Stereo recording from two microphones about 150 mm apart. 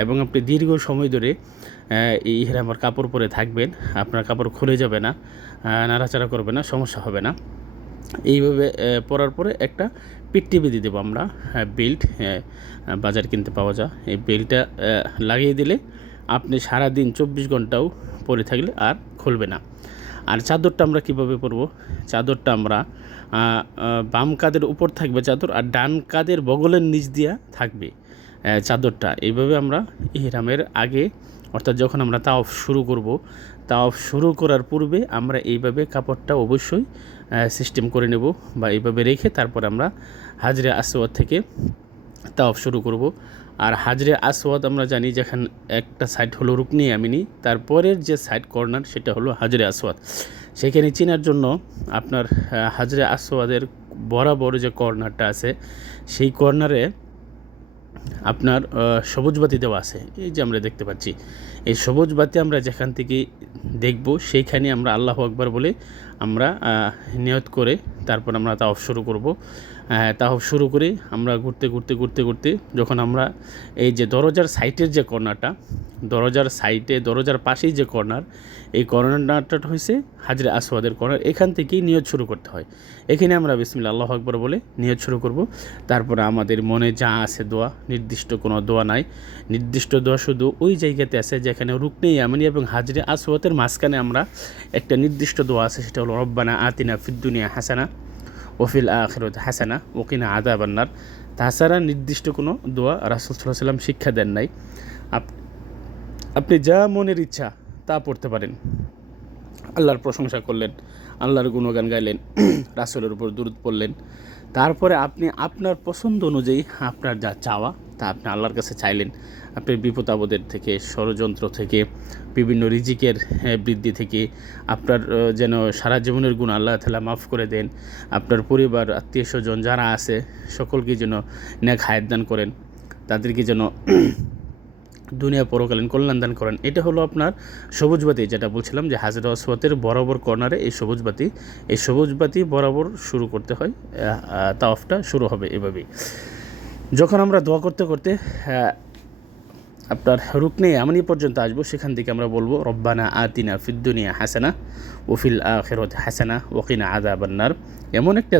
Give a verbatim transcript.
এবং আপনি দীর্ঘ সময় ধরে এই ইহরামের কাপড় পরে থাকবেন, আপনার কাপড় খুলে যাবে না, নাড়াচাড়া করবে না, সমস্যা হবে না। এইভাবে পরার পরে একটা পিঠ টিপে দিয়ে দেবো আমরা, বেল্ট বাজার কিনতে পাওয়া যায়। এই বেল্টটা লাগিয়ে দিলে আপনি সারাদিন চব্বিশ ঘন্টাও পরে থাকলে আর খুলবে না। আর চাদরটা আমরা কীভাবে পরবো, চাদরটা আমরা বাম কাঁধের উপর থাকবে চাদর, আর ডান কাঁধের বগলের নিচ দিয়া থাকবে চাদরটা। এইভাবে আমরা ইহরামের আগে, অর্থাৎ যখন আমরা তাওয়াফ শুরু করব, তাওয়াফ শুরু করার পূর্বে আমরা এইভাবে কাপড়টা অবশ্যই সিস্টেম করে নেব, বা এইভাবে রেখে তারপর আমরা হাজরে আসওয়াদ থেকে তাওয়াফ শুরু করব। আর হাজরে আসওয়াদ আমরা জানি যেখানে একটা সাইড হলো রুকনি ইয়ামিনি, তারপরের যে সাইড কর্নার সেটা হলো হাজরে আসওয়াদ। সেখানে চেনার জন্য আপনার হাজরে আসওয়াদের বরাবর যে কর্নারটা আছে, সেই কর্নারে আপনার সবুজ বাতি দেওয়া আছে, এই যে আমরা দেখতে পাচ্ছি। এই সবুজ বাতি আমরা যেখান থেকে দেখব সেইখানে আমরা আল্লাহু আকবার বলে আমরা নিয়ত করে তারপর আমরা তাওয়াফ শুরু করব। তাওয়াফ শুরু করে আমরা ঘুরতে ঘুরতে ঘুরতে ঘুরতে যখন আমরা এই যে দরজার সাইডের যে কর্নারটা, দরজার সাইডে দরজার পাশেই যে কর্নার, এই কর্নারটা হয়েছে হাজরে আসওয়াদের কর্নার, এখান থেকেই নিয়ত শুরু করতে হয়। এখানে আমরা বিসমিল্লাহ আল্লাহু আকবার বলে নিয়ত শুরু করব। তারপরে আমাদের মনে যা আছে দোয়া, নির্দিষ্ট কোনো দোয়া নাই, নির্দিষ্ট দোয়া শুধু ওই জায়গাতে আছে যেখানে রুকনে ইয়ামানি এবং হাজরে আসওয়াদের মাঝখানে আমরা একটা নির্দিষ্ট দোয়া আছে, সেটা হলো রব্বানা আতিনা ফিদ দুনিয়া হাসানা ওফিল আখিরাতি হাসানা ওকিনা আযাবান নার। তাছাড়া নির্দিষ্ট কোনো দোয়া রাসূল সাল্লাল্লাহু আলাইহি ওয়াসাল্লাম শিক্ষা দেন নাই। আপনি যা মনের ইচ্ছা তা পড়তে পারেন। আল্লাহর প্রশংসা করলেন, আল্লাহর গুণগান গাইলেন, রাসূলের উপর দুরূদ পড়লেন, তারপরে আপনি আপনার পছন্দ অনুযায়ী আপনার যা চাওয়া তা আপনি আল্লাহর কাছে চাইলেন। আপনি বিপদ আপদের থেকে, ষড়যন্ত্র থেকে, বিভিন্ন রিজিকের বৃদ্ধি থেকে, আপনার যেন সারা জীবনের গুণ আল্লাহ তাআলা মাফ করে দেন, আপনার পরিবার আত্মীয় স্বজন যারা আছে সকলকে যেন নেক হায়াত দান করেন, তাদেরকে যেন দুনিয়া পরকালীন কল্যাণ দান করেন। এটা হলো আপনার সবুজ বাতি, যেটা বলছিলাম যে হাজরে আসওয়াদের বরাবর কর্নারে এই সবুজ বাতি, এই সবুজ বাতি বরাবর শুরু করতে হয়, তাওয়াফটা শুরু হবে এভাবেই। যখন আমরা দোয়া করতে করতে আপনার রুকনে ইয়ামানি পর্যন্ত আসবো, সেখান থেকে আমরা বলবো রব্বানা আতিনা ফিদ দুনিয়া হাসানা ওফিল আখিরাতি হাসানা ওকিনা আযাবান নার। এমন একটা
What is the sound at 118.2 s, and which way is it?
Speech, 15° right (ahead or behind).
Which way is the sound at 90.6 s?
35° right (ahead or behind).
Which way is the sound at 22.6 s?
45° right (ahead or behind).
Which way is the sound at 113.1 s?
25° right (ahead or behind).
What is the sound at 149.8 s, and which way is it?
Speech, 20° right (ahead or behind).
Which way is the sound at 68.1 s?
35° right (ahead or behind).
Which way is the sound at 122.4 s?
20° right (ahead or behind).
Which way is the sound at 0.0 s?
25° right (ahead or behind).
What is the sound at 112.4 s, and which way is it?
Speech, 20° right (ahead or behind).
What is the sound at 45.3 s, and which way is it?
Speech, 30° right (ahead or behind).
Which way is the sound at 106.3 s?
35° right (ahead or behind).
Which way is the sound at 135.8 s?
20° right (ahead or behind).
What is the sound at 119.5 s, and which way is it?
Speech, 15° right (ahead or behind).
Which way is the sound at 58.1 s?
35° right (ahead or behind).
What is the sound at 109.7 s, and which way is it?
Speech, 20° right (ahead or behind).